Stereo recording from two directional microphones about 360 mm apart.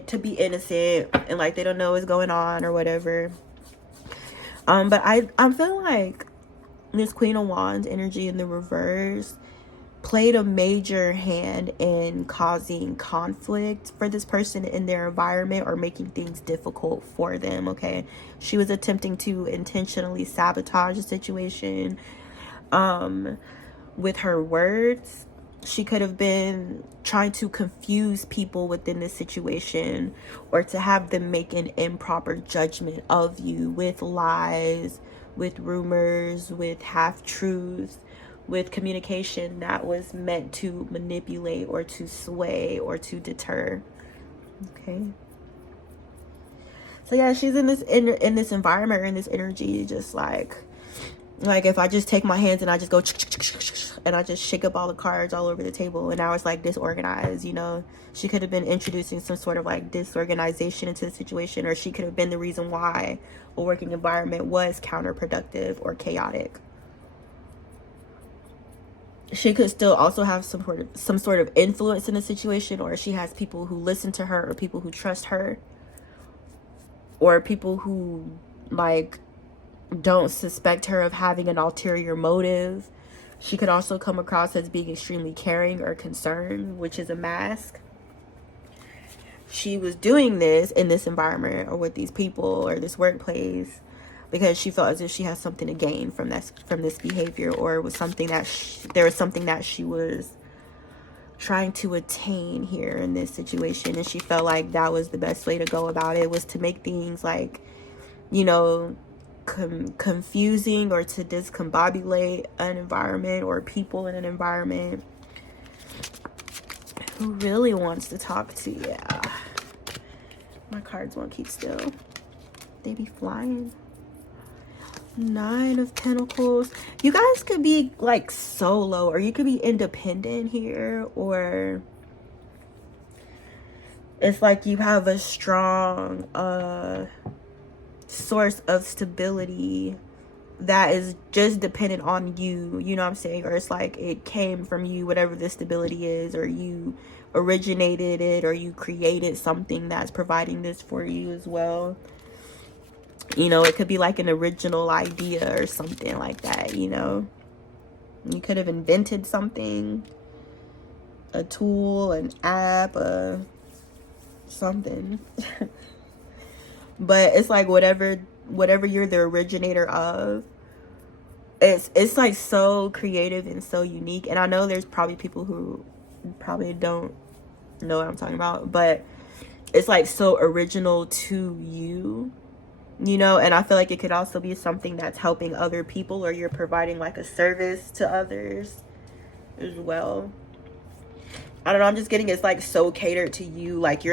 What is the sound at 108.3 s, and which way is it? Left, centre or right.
Speech, centre.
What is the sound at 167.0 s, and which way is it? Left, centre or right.
Speech, centre.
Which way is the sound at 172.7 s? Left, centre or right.
Centre.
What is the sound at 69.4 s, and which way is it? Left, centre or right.
A woman's voice, centre.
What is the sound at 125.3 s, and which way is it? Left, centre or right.
Speech, centre.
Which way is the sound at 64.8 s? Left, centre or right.
Centre.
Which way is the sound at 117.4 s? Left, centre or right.
Centre.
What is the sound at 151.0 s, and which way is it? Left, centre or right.
Speech, centre.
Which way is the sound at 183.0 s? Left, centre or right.
Centre.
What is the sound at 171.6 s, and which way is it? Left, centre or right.
Speech, centre.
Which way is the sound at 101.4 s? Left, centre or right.
Centre.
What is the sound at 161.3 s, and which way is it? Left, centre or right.
Speech, centre.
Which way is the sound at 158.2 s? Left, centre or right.
Centre.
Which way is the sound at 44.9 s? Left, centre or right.
Centre.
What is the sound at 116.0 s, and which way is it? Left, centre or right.
Shuffling cards, centre.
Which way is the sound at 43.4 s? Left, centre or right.
Centre.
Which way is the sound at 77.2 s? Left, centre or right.
Centre.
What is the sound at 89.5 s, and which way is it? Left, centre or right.
A woman's voice, centre.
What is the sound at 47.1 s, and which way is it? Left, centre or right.
A woman's voice, centre.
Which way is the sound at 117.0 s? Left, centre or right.
Centre.